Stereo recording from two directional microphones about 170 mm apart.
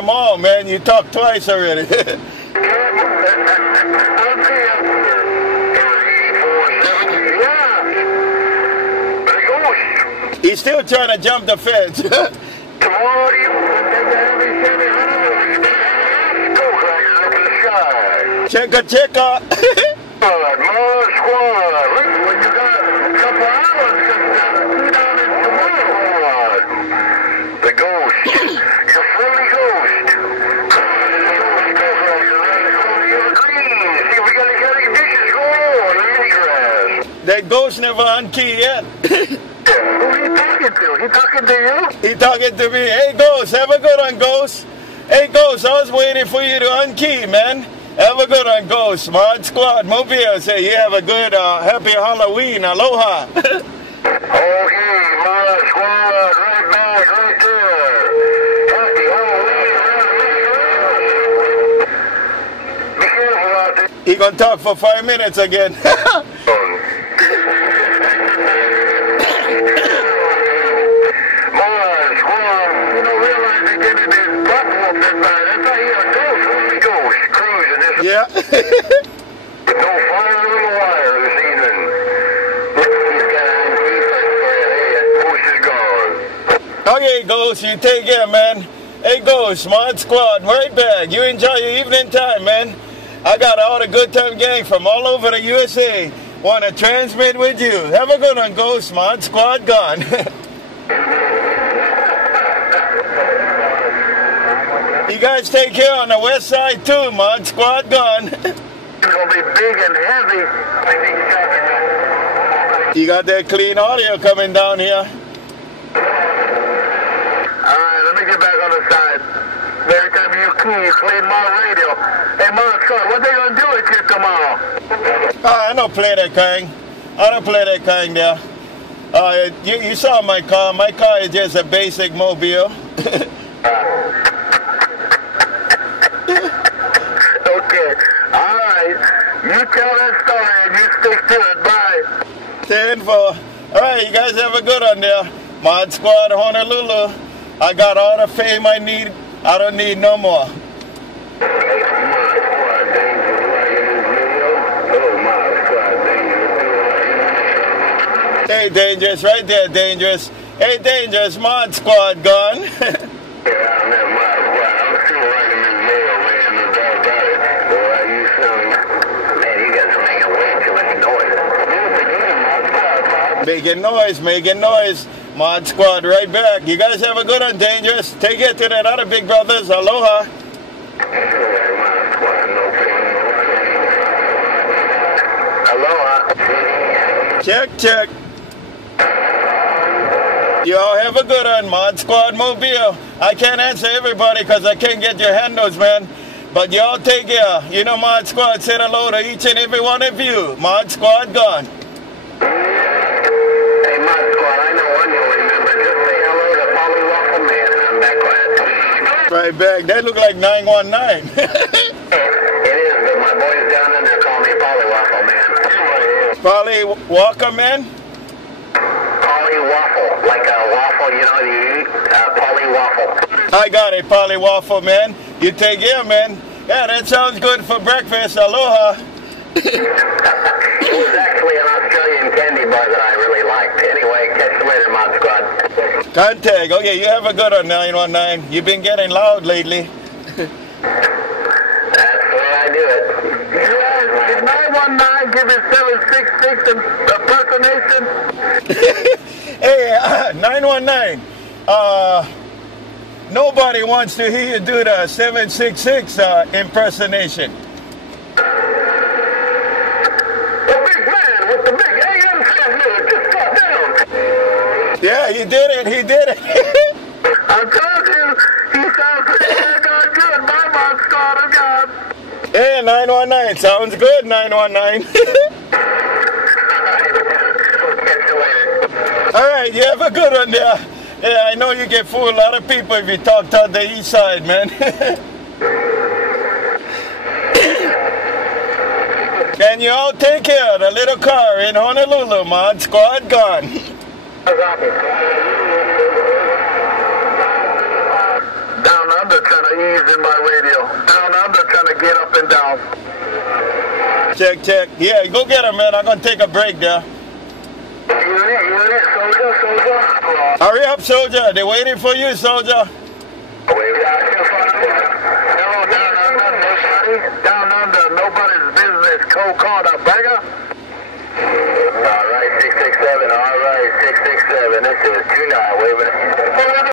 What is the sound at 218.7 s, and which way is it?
Speech, 45° left (ahead or behind).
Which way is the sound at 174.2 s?
30° left (ahead or behind).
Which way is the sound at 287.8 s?
45° left (ahead or behind).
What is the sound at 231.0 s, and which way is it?
Speech, 45° left (ahead or behind).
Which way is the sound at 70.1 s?
45° left (ahead or behind).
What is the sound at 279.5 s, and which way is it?
A man's voice, 30° left (ahead or behind).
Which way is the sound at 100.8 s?
40° left (ahead or behind).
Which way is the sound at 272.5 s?
35° left (ahead or behind).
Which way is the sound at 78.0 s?
25° left (ahead or behind).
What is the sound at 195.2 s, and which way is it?
Speech, 35° left (ahead or behind).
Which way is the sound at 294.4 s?
45° left (ahead or behind).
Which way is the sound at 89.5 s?
35° left (ahead or behind).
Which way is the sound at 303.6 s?
40° left (ahead or behind).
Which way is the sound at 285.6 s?
40° left (ahead or behind).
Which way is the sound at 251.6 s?
35° left (ahead or behind).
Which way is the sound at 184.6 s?
45° left (ahead or behind).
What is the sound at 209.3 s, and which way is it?
Speech, 25° left (ahead or behind).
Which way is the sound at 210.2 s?
30° left (ahead or behind).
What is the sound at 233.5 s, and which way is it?
Radio, 45° left (ahead or behind).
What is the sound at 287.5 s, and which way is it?
Sneeze, 30° left (ahead or behind).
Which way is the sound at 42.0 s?
30° left (ahead or behind).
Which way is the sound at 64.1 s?
25° left (ahead or behind).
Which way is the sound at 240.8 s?
45° left (ahead or behind).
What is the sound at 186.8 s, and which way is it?
Radio, 45° left (ahead or behind).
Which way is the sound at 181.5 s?
45° left (ahead or behind).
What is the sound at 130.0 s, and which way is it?
A man's voice, 35° left (ahead or behind).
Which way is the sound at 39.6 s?
45° left (ahead or behind).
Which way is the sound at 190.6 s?
30° left (ahead or behind).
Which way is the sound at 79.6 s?
45° left (ahead or behind).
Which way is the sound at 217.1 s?
40° left (ahead or behind).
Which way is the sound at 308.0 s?
45° left (ahead or behind).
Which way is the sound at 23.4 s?
45° left (ahead or behind).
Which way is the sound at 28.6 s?
45° left (ahead or behind).